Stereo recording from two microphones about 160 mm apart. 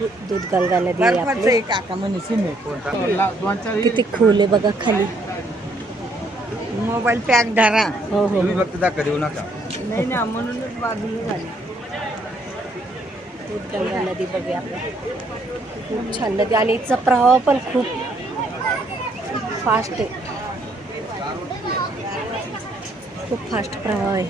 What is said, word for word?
दूधगंगा नदी आहे आपली. किती खोल आहे बघा खाली. मोबाईल पॅक धरा. हो हो फक्त दाखवा देऊ नका. नाही ना म्हणूनच बाजूला झाली. दूधगंगा नदी बघूया आपण. खूप छान नदी आणि हिचा प्रवाह पण खूप फास्ट आहे. खूप फास्ट प्रवाह आहे.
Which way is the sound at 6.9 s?
15° right (ahead or behind).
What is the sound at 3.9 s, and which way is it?
Speech, 25° right (ahead or behind).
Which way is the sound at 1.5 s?
25° right (ahead or behind).